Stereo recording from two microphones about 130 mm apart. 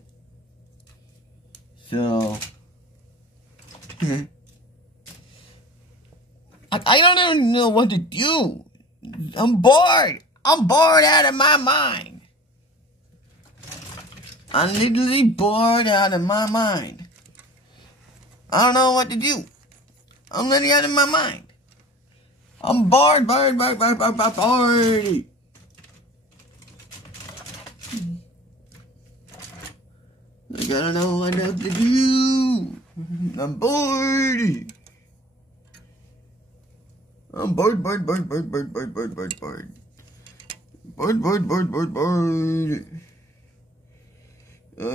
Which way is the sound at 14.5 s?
45° left (ahead or behind).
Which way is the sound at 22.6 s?
45° left (ahead or behind).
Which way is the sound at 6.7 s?
40° left (ahead or behind).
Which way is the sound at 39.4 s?
25° left (ahead or behind).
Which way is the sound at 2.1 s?
30° left (ahead or behind).